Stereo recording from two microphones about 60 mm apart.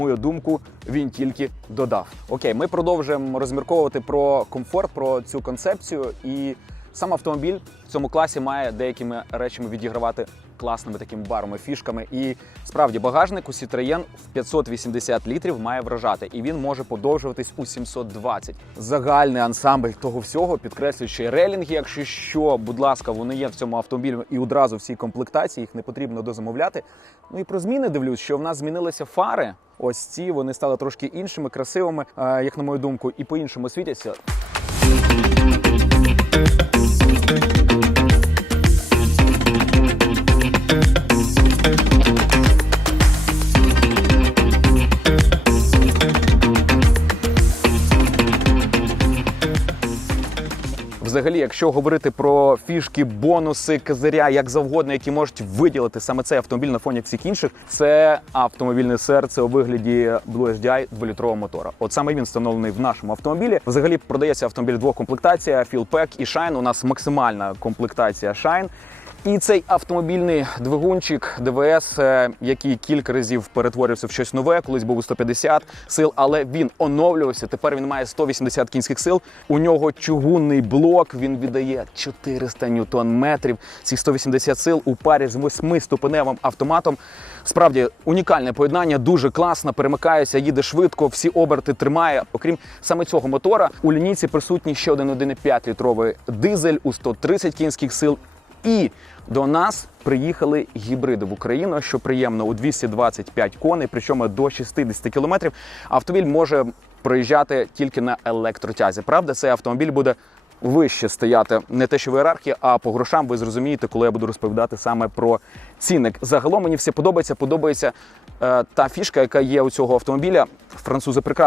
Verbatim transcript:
мою думку, він тільки додав. Окей, ми продовжуємо розмірковувати про комфорт, про цю концепцію, і сам автомобіль в цьому класі має деякими речами відігравати класними такими барами, фішками. І справді багажник у Citroën в п'ятсот вісімдесят літрів має вражати, і він може подовжуватись у сімсот двадцять. Загальний ансамбль того всього, підкреслюючи рейлінги, якщо що, будь ласка, вони є в цьому автомобілі і одразу всі комплектації, їх не потрібно дозамовляти. Ну і про зміни дивлюсь, що в нас змінилися фари. Ось ці, вони стали трошки іншими, красивими, як на мою думку, і по-іншому світяться. Взагалі, якщо говорити про фішки, бонуси, козиря, як завгодно, які можуть виділити саме цей автомобіль на фоні всіх інших, це автомобільне серце у вигляді Blue ейч ді ай дволітрового мотора. От саме він встановлений в нашому автомобілі. Взагалі продається автомобіль двох комплектацій, Fuel Pack і Shine. У нас максимальна комплектація Shine. І цей автомобільний двигунчик ді ві ес, який кілька разів перетворився в щось нове, колись був у сто п'ятдесят сил, але він оновлювався, тепер він має сто вісімдесят кінських сил, у нього чугунний блок, він віддає чотириста ньютон-метрів, ці сто вісімдесят сил у парі з восьмиступеневим автоматом. Справді, унікальне поєднання, дуже класно, перемикається, їде швидко, всі оберти тримає. Окрім саме цього мотора, у лінійці присутній ще один один і п'ять літровий дизель у сто тридцять кінських сил. І до нас приїхали гібриди в Україну, що приємно, у двісті двадцять п'ять коней, причому до шістдесят кілометрів. Автомобіль може проїжджати тільки на електротязі. Правда, цей автомобіль буде вище стояти, не те що в ієрархії, а по грошам ви зрозумієте, коли я буду розповідати саме про цінник. Загалом мені все подобається, подобається е, та фішка, яка є у цього автомобіля. Французи прекрасно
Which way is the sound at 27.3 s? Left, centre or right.
Right.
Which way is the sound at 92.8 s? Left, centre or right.
Centre.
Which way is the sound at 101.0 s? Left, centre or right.
Right.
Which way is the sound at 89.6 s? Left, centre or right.
Centre.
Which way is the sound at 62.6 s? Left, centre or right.
Left.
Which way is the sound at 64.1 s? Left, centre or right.
Centre.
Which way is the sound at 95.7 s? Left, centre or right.
Right.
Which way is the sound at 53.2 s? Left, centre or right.
Centre.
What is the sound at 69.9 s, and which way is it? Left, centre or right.
Speech, centre.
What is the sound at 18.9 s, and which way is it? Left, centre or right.
Speech, right.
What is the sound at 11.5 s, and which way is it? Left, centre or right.
Speech, right.